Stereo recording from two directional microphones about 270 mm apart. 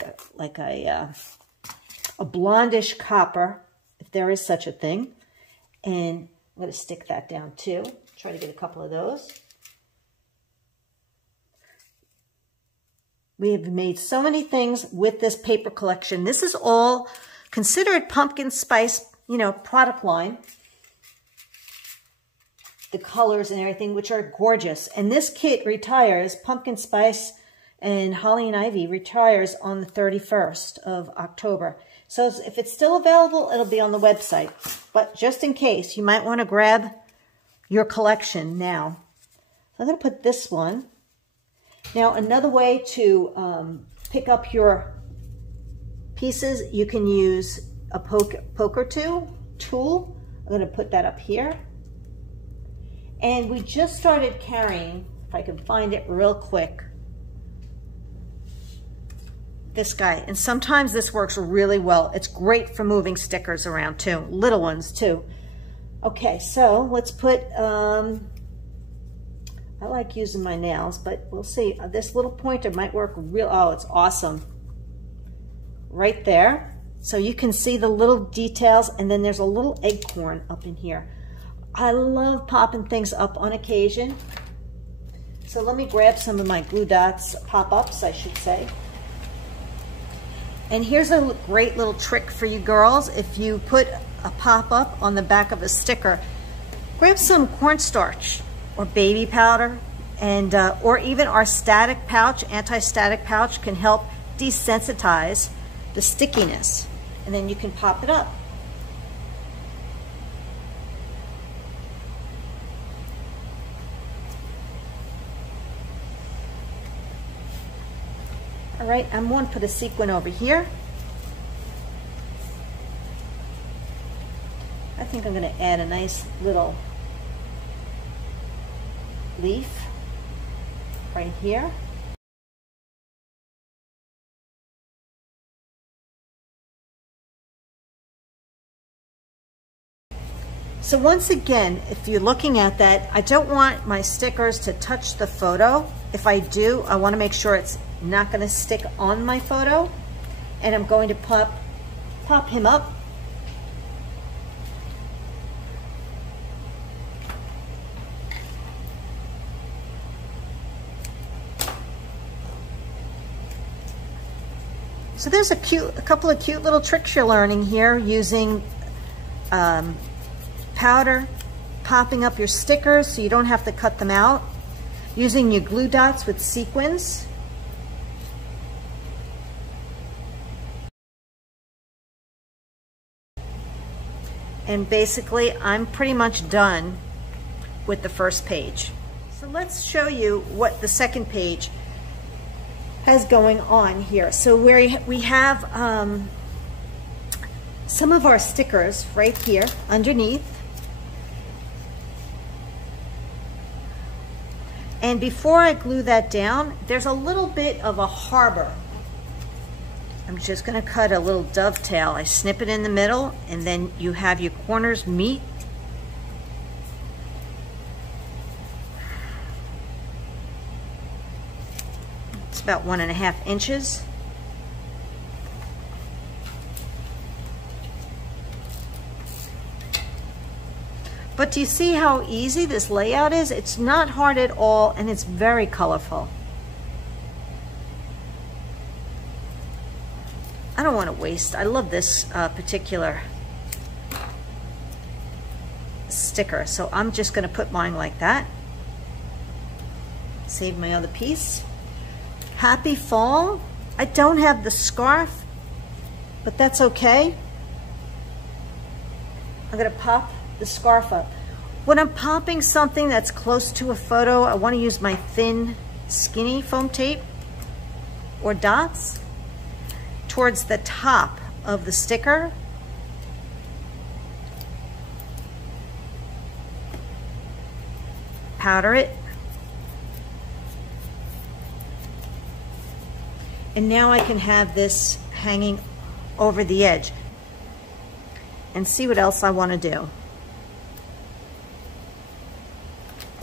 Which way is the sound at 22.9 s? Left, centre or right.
Right.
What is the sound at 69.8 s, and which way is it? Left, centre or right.
A woman's voice, centre.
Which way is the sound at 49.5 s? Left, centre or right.
Right.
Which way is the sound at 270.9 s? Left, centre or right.
Centre.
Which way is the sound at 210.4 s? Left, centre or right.
Centre.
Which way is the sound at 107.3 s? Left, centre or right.
Right.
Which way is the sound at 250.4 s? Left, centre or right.
Centre.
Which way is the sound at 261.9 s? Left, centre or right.
Centre.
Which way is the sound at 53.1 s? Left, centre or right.
Right.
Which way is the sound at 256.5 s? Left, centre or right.
Centre.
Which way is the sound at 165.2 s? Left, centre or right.
Centre.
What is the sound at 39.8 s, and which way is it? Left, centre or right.
Speech, right.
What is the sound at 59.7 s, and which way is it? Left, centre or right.
A woman's voice, right.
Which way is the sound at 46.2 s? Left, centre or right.
Centre.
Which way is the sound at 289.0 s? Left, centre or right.
Centre.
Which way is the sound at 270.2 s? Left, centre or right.
Centre.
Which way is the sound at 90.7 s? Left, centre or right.
Centre.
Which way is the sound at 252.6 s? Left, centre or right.
Centre.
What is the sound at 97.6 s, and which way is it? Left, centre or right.
A woman's voice, centre.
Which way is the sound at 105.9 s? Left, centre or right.
Left.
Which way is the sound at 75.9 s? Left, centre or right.
Right.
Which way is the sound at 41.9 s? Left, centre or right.
Right.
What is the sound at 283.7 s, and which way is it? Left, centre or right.
A woman's voice, left.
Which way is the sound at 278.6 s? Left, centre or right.
Centre.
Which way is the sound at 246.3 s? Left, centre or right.
Centre.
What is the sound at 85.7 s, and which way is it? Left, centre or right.
A woman's voice, right.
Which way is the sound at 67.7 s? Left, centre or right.
Centre.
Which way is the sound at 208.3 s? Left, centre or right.
Centre.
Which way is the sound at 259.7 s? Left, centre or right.
Centre.